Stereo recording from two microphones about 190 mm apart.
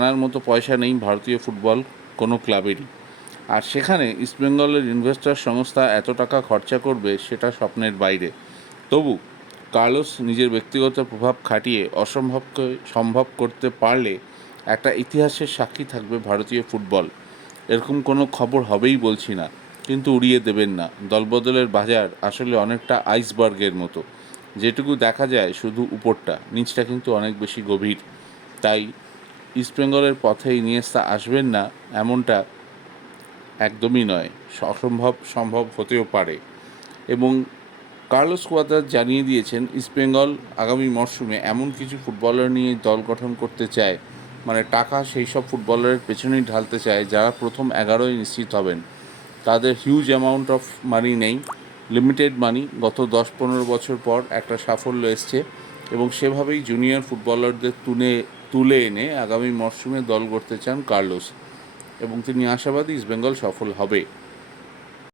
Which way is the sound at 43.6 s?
25° right (ahead or behind).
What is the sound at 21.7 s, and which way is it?
Speech, 35° right (ahead or behind).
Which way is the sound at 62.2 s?
30° right (ahead or behind).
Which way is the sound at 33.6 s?
35° right (ahead or behind).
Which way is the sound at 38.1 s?
35° right (ahead or behind).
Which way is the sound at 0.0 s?
30° right (ahead or behind).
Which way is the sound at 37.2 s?
15° right (ahead or behind).